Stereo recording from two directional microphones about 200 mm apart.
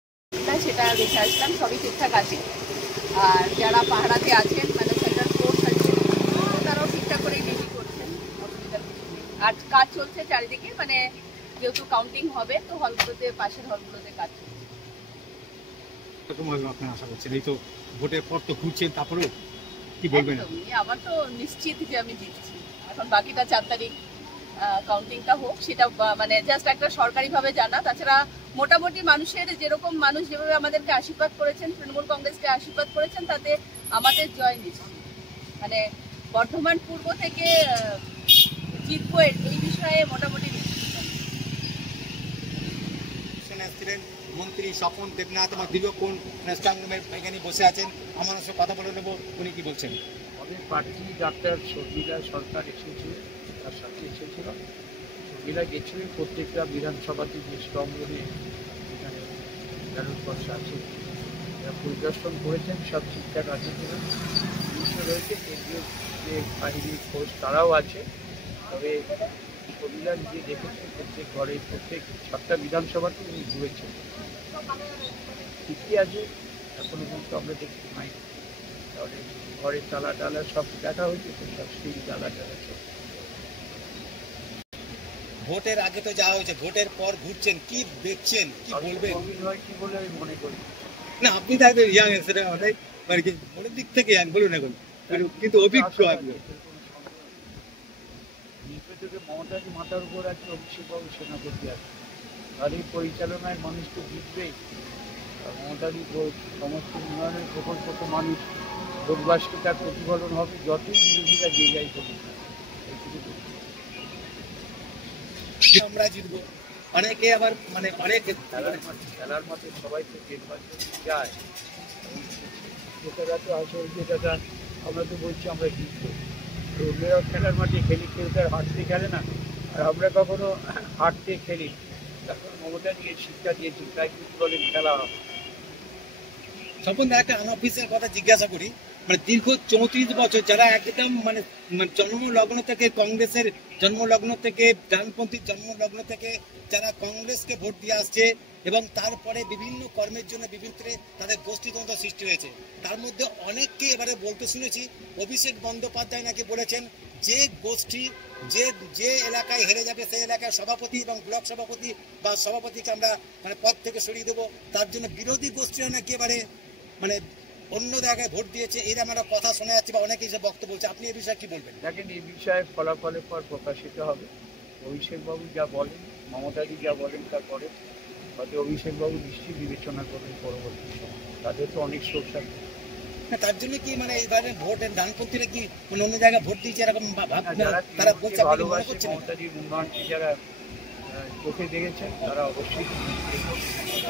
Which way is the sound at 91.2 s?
65° right (ahead or behind).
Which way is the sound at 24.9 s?
20° right (ahead or behind).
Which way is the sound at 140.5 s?
45° right (ahead or behind).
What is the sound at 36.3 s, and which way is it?
Speech, 20° right (ahead or behind).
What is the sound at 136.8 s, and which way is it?
Speech, 60° right (ahead or behind).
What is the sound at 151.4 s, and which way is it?
Speech, 70° right (ahead or behind).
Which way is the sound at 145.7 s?
45° right (ahead or behind).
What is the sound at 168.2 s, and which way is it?
Speech, 65° right (ahead or behind).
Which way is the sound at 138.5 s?
60° right (ahead or behind).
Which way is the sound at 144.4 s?
65° right (ahead or behind).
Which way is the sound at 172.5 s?
10° right (ahead or behind).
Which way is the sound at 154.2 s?
70° right (ahead or behind).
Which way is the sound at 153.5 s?
40° right (ahead or behind).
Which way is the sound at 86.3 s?
65° right (ahead or behind).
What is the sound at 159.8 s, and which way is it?
Speech, 70° right (ahead or behind).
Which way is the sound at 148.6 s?
65° right (ahead or behind).